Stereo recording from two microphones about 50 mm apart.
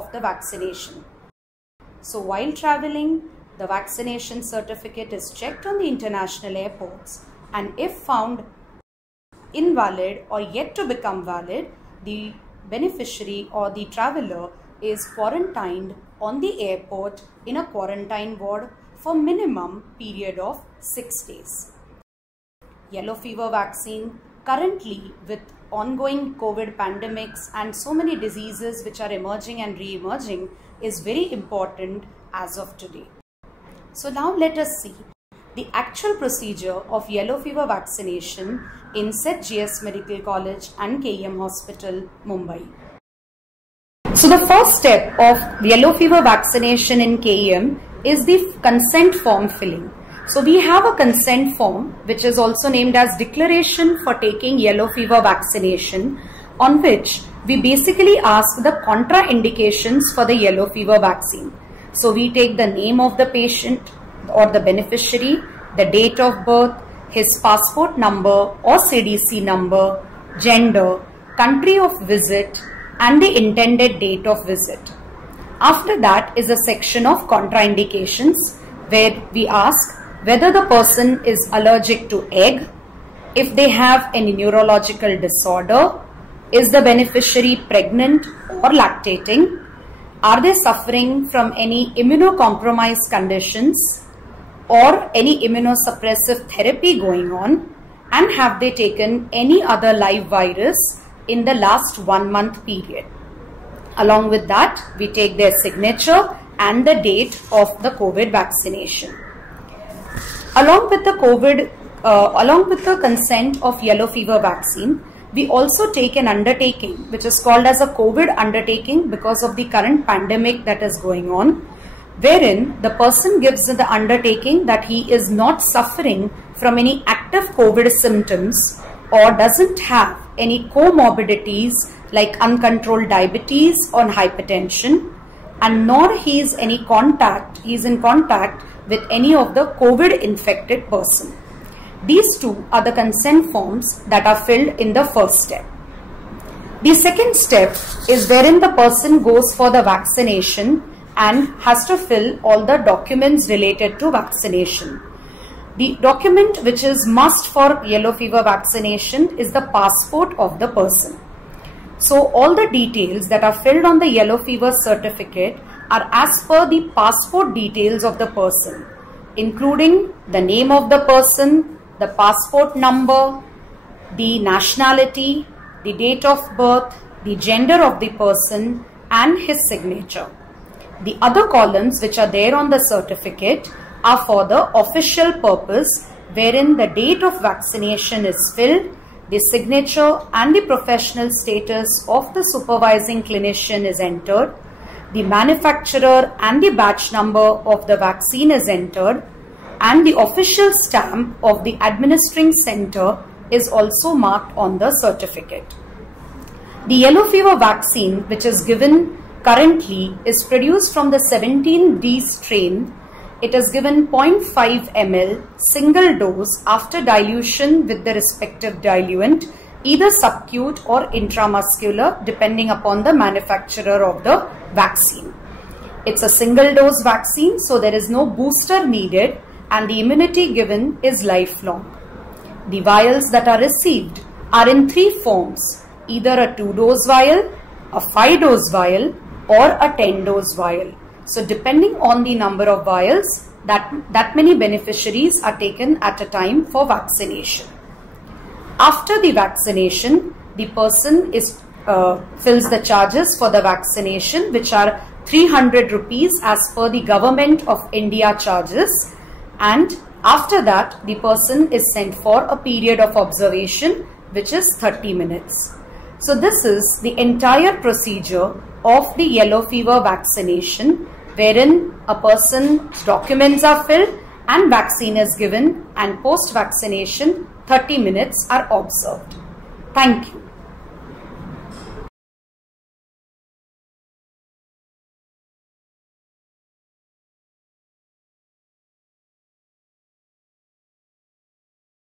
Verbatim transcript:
the vaccination. So while traveling, the vaccination certificate is checked on the international airports, and if found invalid or yet to become valid, the beneficiary or the traveler is quarantined on the airport in a quarantine ward for minimum period of six days. Yellow fever vaccine, currently with ongoing COVID pandemics and so many diseases which are emerging and re-emerging, is very important as of today. So now let us see the actual procedure of yellow fever vaccination in St G S Medical College and K E M Hospital, Mumbai. So the first step of yellow fever vaccination in K E M is the consent form filling. So we have a consent form which is also named as Declaration for Taking Yellow Fever Vaccination, on which we basically ask the contraindications for the yellow fever vaccine. So we take the name of the patient or the beneficiary, the date of birth, his passport number or C D C number, gender, country of visit, and the intended date of visit. After that is a section of contraindications where we ask whether the person is allergic to egg, if they have any neurological disorder, is the beneficiary pregnant or lactating, are they suffering from any immunocompromised conditions or any immunosuppressive therapy going on, and have they taken any other live virus in the last one month period. Along with that, we take their signature and the date of the COVID vaccination. Along with the COVID, uh, along with the consent of yellow fever vaccine, we also take an undertaking which is called as a COVID undertaking because of the current pandemic that is going on, wherein the person gives the undertaking that he is not suffering from any active COVID symptoms or doesn't have any comorbidities like uncontrolled diabetes or hypertension, and nor he is any contact, he is in contact with any of the COVID infected person. These two are the consent forms that are filled in the first step. The second step is wherein the person goes for the vaccination and has to fill all the documents related to vaccination. The document which is must for yellow fever vaccination is the passport of the person. So all the details that are filled on the yellow fever certificate are as per the passport details of the person, including the name of the person, the passport number, the nationality, the date of birth, the gender of the person, and his signature. The other columns which are there on the certificate are for the official purpose, wherein the date of vaccination is filled, the signature and the professional status of the supervising clinician is entered, the manufacturer and the batch number of the vaccine is entered, and the official stamp of the administering center is also marked on the certificate. The yellow fever vaccine which is given currently is produced from the seventeen D strain. It is given zero point five milliliters single dose after dilution with the respective diluent, either subcutaneous or intramuscular depending upon the manufacturer of the vaccine. It's a single dose vaccine, so there is no booster needed, and the immunity given is lifelong. The vials that are received are in three forms, either a two dose vial, a five dose vial, or a ten dose vial. So depending on the number of vials, that, that many beneficiaries are taken at a time for vaccination. After the vaccination, the person is uh, fills the charges for the vaccination, which are three hundred rupees as per the Government of India charges, and after that the person is sent for a period of observation which is thirty minutes. So this is the entire procedure of the yellow fever vaccination, wherein a person's documents are filled and vaccine is given, and post vaccination thirty minutes are observed. Thank you.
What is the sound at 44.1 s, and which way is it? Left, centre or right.
A woman's voice, right.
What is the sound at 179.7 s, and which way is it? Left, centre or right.
A woman's voice, right.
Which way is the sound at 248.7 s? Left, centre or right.
Right.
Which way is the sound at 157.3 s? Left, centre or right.
Right.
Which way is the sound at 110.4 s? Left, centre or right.
Right.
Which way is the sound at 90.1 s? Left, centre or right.
Right.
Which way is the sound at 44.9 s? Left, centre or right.
Right.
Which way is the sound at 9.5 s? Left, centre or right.
Centre.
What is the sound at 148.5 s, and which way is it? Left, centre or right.
A woman's voice, right.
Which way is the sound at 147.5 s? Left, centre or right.
Right.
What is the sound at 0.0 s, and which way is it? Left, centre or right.
A woman's voice, centre.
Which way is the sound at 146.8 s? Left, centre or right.
Right.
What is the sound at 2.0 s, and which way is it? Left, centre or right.
A woman's voice, centre.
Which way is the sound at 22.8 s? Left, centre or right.
Centre.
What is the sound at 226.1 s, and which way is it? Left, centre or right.
A woman's voice, right.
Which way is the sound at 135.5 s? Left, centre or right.
Right.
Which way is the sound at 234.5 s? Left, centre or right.
Right.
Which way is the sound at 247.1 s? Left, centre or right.
Right.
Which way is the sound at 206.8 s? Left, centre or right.
Right.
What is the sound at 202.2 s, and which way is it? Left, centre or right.
A woman's voice, right.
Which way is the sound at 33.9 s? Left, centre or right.
Centre.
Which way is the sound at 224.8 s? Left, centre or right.
Right.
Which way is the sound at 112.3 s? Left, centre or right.
Right.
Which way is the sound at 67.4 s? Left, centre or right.
Right.